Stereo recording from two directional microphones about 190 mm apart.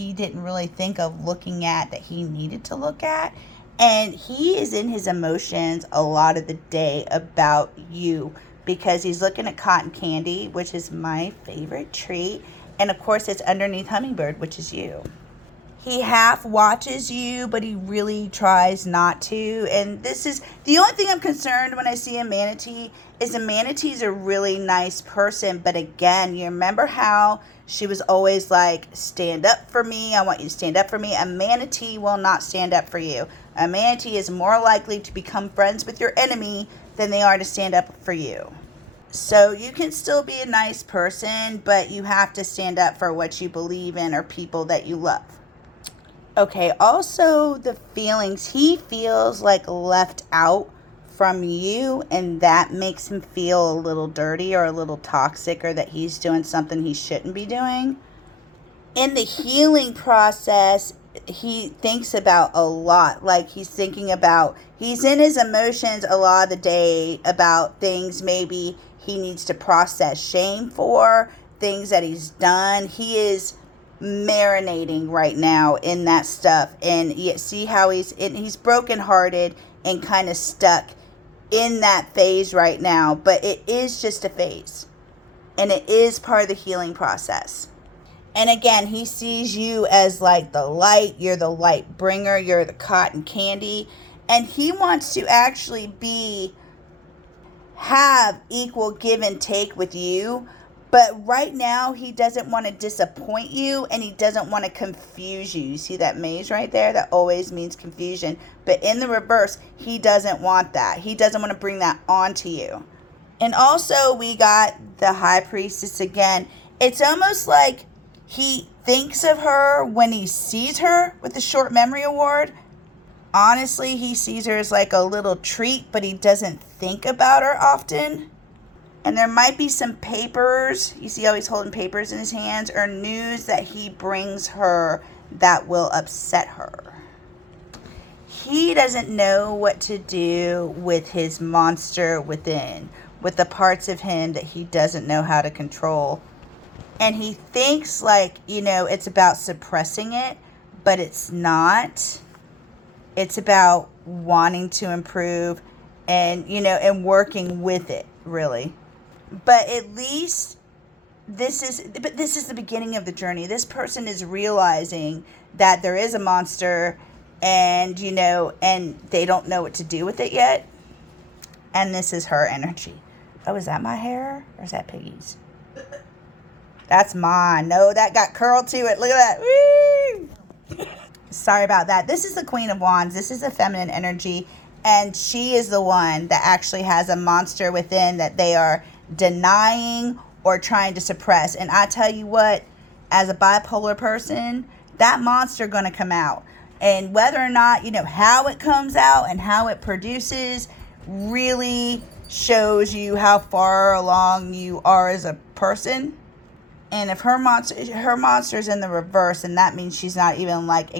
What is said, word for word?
he didn't really think of looking at that he needed to look at. And he is in his emotions a lot of the day about you because he's looking at cotton candy, which is my favorite treat. And of course, it's underneath Hummingbird, which is you. He half watches you, but he really tries not to. And this is the only thing I'm concerned when I see a manatee is a manatee's a really nice person. But again, you remember how she was always like, stand up for me. I want you to stand up for me. A manatee will not stand up for you. A manatee is more likely to become friends with your enemy than they are to stand up for you. So you can still be a nice person, but you have to stand up for what you believe in or people that you love. Okay, also the feelings. He feels like left out from you, and that makes him feel a little dirty or a little toxic, or that he's doing something he shouldn't be doing. In the healing process, he thinks about a lot. Like he's thinking about, he's in his emotions a lot of the day about things maybe he needs to process shame for, things that he's done. He is marinating right now in that stuff, and you see how he's in, he's brokenhearted and kind of stuck in that phase right now, but it is just a phase and it is part of the healing process. And again, he sees you as like the light. You're the light bringer, you're the cotton candy, and he wants to actually be have equal give and take with you. But right now, he doesn't want to disappoint you, and he doesn't want to confuse you. You see that maze right there? That always means confusion. But in the reverse, he doesn't want that. He doesn't want to bring that onto you. And also, we got the High Priestess again. It's almost like he thinks of her when he sees her with the Short Memory Award. Honestly, he sees her as like a little treat, but he doesn't think about her often. And there might be some papers, you see how he's holding papers in his hands, or news that he brings her that will upset her. He doesn't know what to do with his monster within, with the parts of him that he doesn't know how to control. And he thinks like, you know, it's about suppressing it, but it's not. It's about wanting to improve and, you know, and working with it, really. But at least this is, but this is the beginning of the journey. This person is realizing that there is a monster, and, you know, and they don't know what to do with it yet. And this is her energy. Oh, is that my hair? Or is that Piggy's? That's mine. No, that got curled to it. Look at that. Woo! Sorry about that. This is the Queen of Wands. This is a feminine energy. And she is the one that actually has a monster within that they are denying or trying to suppress. And I tell you what, as a bipolar person, that monster going to come out. And whether or not, you know, how it comes out and how it produces really shows you how far along you are as a person. And if her monster, her monster's in the reverse, and that means she's not even like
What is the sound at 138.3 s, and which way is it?
A woman's voice, 10° left (ahead or behind).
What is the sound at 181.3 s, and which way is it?
A woman's voice, 15° left (ahead or behind).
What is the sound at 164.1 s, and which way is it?
A woman's voice, 10° left (ahead or behind).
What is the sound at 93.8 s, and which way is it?
Speech, 20° left (ahead or behind).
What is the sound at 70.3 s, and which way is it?
Speech, 20° left (ahead or behind).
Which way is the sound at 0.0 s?
20° left (ahead or behind).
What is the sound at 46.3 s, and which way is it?
A woman's voice, 25° left (ahead or behind).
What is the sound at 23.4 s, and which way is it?
A woman's voice, 15° left (ahead or behind).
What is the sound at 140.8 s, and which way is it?
A woman's voice, 10° left (ahead or behind).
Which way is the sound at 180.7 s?
35° left (ahead or behind).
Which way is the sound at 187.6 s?
15° left (ahead or behind).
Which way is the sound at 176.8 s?
15° left (ahead or behind).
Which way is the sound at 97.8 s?
20° left (ahead or behind).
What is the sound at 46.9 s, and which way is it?
A woman's voice, 20° left (ahead or behind).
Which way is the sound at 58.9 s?
25° left (ahead or behind).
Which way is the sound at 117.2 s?
15° left (ahead or behind).